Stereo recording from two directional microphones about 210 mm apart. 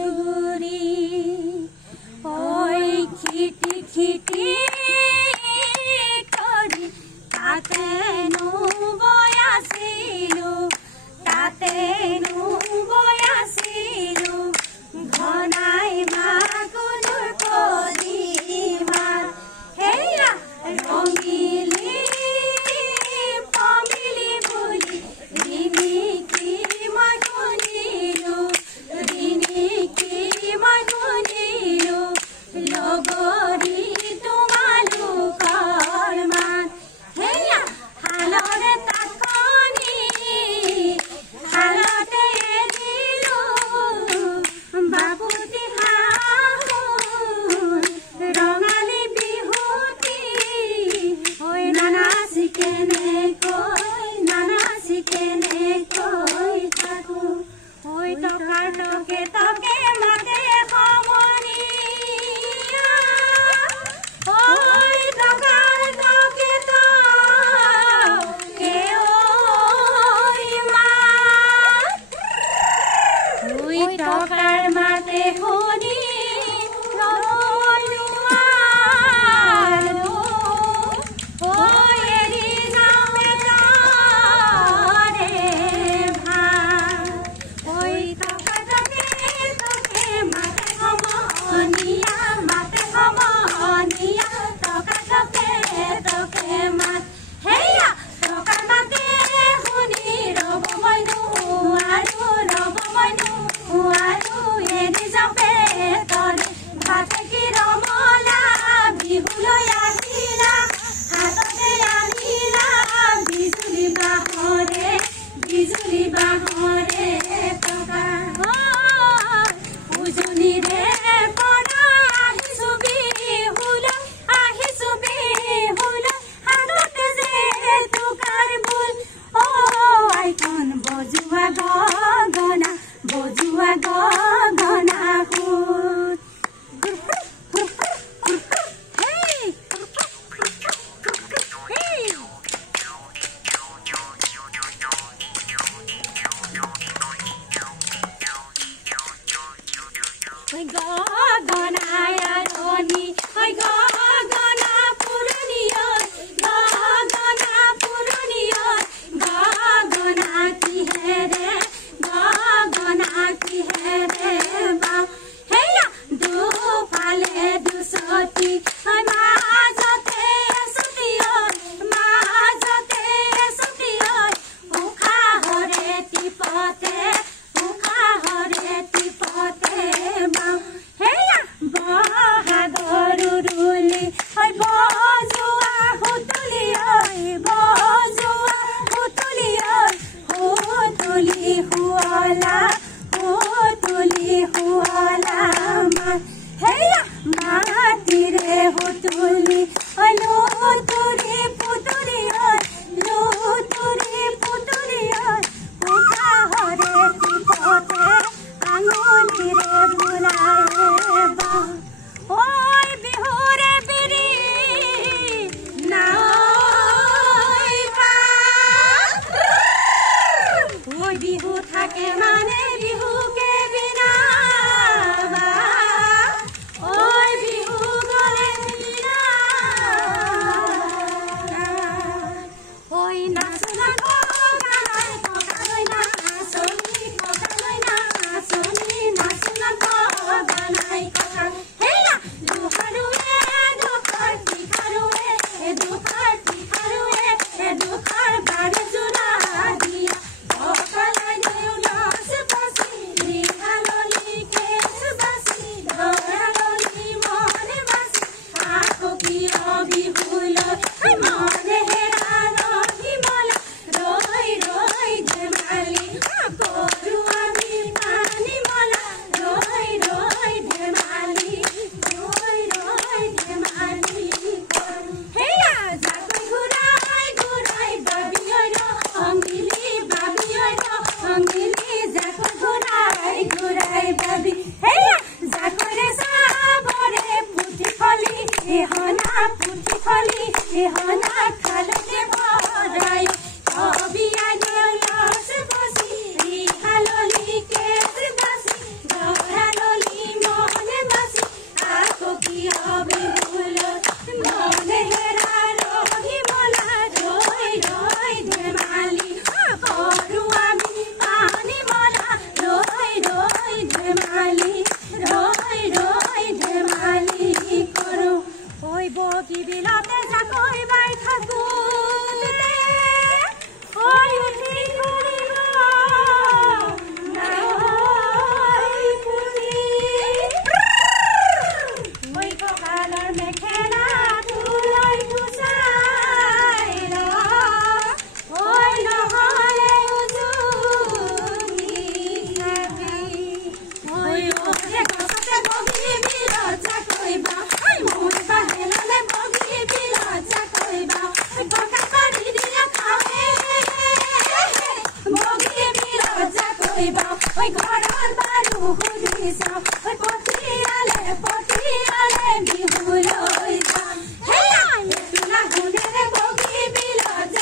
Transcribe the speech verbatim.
ওই খিটি খিটি করি তাতে নুবই আসিলো তাতে নুবই আসিলো ঘনাই মাগুনুর পদিমার হেয়া রঙিলি পমিলি বলি রিনি কি মাগুনিলো রিনি কি মাগুনিলো লগরি তোমালু করমান হেয়া হালরে তাকনি হালতে দিলো বাপুতি হাহুন রঙালী বিহুতি ওই নানা শিকেনে কই নানা শিকেনে কই থাকো ওই টকাৰ টকে টকে মাতে সমনি ওই টকাৰ টকে টকে ওই মা ওই টকাৰ মাতে শুনি নৰলো ওই এৰি যাওঁ এটাৰে ভাত ওই টকাৰ টকে টকে মাতে সমনীয়া মাতে সমনীয়া টকাৰ টকে টকে মাত হেয়া টকাৰ মাতে শুনি ৰব মই নোৱাৰো ৰব মই নোৱাৰো এৰি যাওঁ পেটৰে ভাতে কি ৰমলা বিহুলৈ আহিলা হাততে আনিলা বিজুলী বাঁহৰে বিজুলী বাঁহৰে টকা উজনিৰে পৰা আহিছো বিহুলৈ আহিছো বিহুলৈ হাততে যে টকাৰ বুল অ আইকন বজোৱা গগনা বজোৱা গগনা সুৰ হেই হেই ওই গগনাই আৰণি ওই গগনা পুৰণি গগনা পুৰণি গগনা কিহেৰে গগনা কিহেৰে বা হেয়া দুফালে দুচটি মাজতে এচুটি মাজতে এচুটি উশাহৰে টিপতে উশাহৰে টিপতে বাওঁ হেয়া বহাগৰু ৰুলি বজোৱা সুতুলি বজোৱা সুতুলি সুতুলি শুৱলা तुली हुआला हैया माती रे हो तुली लो तुरी पुतुरिया लो तुरी पुतुरिया पूजा हरे तिपते आंगनी रे बुलाए बा ओय बिहुरे बिरी नाय बा ओय बिहु थाके माने बिहु के बिना बा ओय बिहु गले बिना ओय नाचना को गानाय को गानाय ना सोनी को गानाय ना सोनी नाचना को गानाय को हेला दुखरुए दुखर तिखरुए दुखर तिखरुए दुखर बारे जुरा दिया ओकला निउलास बसी हालोली केस बसी हालोली मोने बसी आको पियो बिहुलो मोने हेरा रही मोला रोई रोई धेमाली कोरुआ भी पानी मोला रोई रोई धेमाली रोई रोई धेमाली हेया जाकोई घुराई घुराई बाबियो रो अंगिली बाबियो रो अंगिली जाकोई घुराई घुराई बाबी हेया जाकोरे साबरे पुती फली एहना पुती फली एहना खालके भराई अबिया नेउलास बसी हालोली केस बसी हालोली मोने बसी आको पियो बिहुलो मोने हेरा रोही मोला रोई रोई धेमाली कोरुआ भी पानी मोला रोई रोई धेमाली रोई रोई धेमाली करो ओय बगी बिलाते जाकोई बाई थाकुते ओय उठी घुरिब नाय पुती ओय कपालर मेखेला तुलय तुसाइरा ओय नहले उजुनी हाबी ओय ओरे कसते बगी बिलाचा कइबा मोर बाहेलाले बगी बिलाचा कइबा बका पानी दिया खाए बगी बिलाचा कइबा ओय घरर बारू गुदिसा ओय पतियाले पतियाले बिहुलोइसा हेया तुना हुने रे बगी बिलाचा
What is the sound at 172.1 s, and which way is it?
Hands, 55° right (ahead or behind).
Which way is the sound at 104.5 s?
60° right (ahead or behind).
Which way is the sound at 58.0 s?
50° right (ahead or behind).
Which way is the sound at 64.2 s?
55° right (ahead or behind).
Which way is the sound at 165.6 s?
60° right (ahead or behind).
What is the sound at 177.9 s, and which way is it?
Singing, 60° right (ahead or behind).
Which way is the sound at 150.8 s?
30° right (ahead or behind).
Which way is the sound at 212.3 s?
10° left (ahead or behind).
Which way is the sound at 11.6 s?
35° right (ahead or behind).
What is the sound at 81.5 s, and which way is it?
Clip-clop, 30° right (ahead or behind).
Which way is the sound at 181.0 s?
55° right (ahead or behind).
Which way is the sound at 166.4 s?
60° right (ahead or behind).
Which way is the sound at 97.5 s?
60° right (ahead or behind).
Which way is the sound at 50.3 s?
45° right (ahead or behind).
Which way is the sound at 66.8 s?
50° right (ahead or behind).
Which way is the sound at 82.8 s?
40° right (ahead or behind).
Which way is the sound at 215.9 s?
45° right (ahead or behind).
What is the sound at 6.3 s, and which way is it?
Female singing, 45° right (ahead or behind).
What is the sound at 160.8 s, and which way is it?
Hands, 55° right (ahead or behind).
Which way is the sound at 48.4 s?
50° right (ahead or behind).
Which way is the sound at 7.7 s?
60° right (ahead or behind).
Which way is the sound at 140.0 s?
55° right (ahead or behind).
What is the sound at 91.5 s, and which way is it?
Singing, 60° right (ahead or behind).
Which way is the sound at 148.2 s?
5° right (ahead or behind).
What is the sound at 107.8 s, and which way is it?
Singing, 60° right (ahead or behind).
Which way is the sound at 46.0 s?
50° right (ahead or behind).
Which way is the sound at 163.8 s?
60° right (ahead or behind).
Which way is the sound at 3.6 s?
15° right (ahead or behind).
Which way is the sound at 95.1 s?
60° right (ahead or behind).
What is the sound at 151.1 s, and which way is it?
Hands, 40° right (ahead or behind).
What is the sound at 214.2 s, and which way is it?
Music, 45° right (ahead or behind).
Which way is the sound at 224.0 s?
55° right (ahead or behind).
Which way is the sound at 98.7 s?
60° right (ahead or behind).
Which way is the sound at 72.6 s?
40° left (ahead or behind).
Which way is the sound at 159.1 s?
55° right (ahead or behind).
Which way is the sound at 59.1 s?
40° right (ahead or behind).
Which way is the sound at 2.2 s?
5° left (ahead or behind).